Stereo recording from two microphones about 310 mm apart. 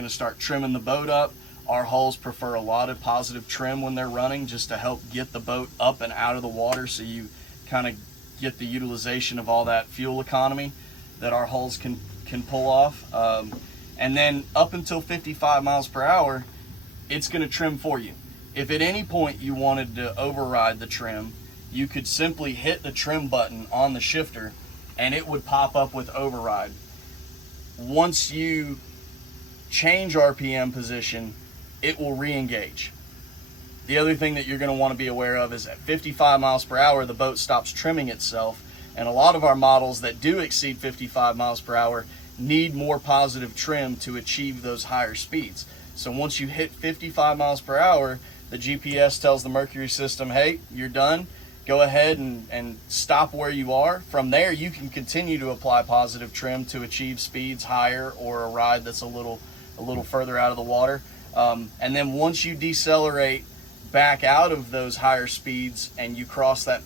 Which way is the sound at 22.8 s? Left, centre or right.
Centre.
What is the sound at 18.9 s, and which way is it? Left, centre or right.
Speech, centre.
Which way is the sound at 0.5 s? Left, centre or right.
Centre.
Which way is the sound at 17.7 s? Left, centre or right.
Centre.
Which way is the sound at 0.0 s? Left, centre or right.
Centre.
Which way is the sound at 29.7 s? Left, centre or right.
Centre.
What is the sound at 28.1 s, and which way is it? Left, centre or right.
Speech, centre.